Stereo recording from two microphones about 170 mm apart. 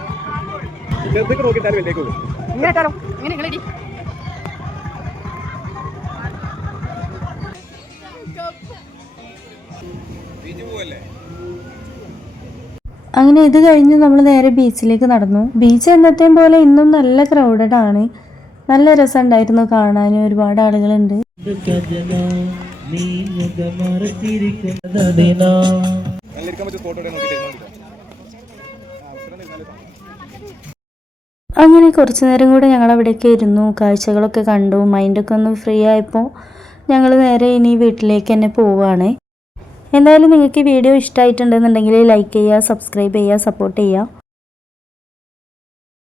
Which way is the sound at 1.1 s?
65° right (ahead or behind).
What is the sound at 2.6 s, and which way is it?
Speech, 15° right (ahead or behind).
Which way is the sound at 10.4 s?
80° right.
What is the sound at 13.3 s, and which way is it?
A woman's voice, 20° left (ahead or behind).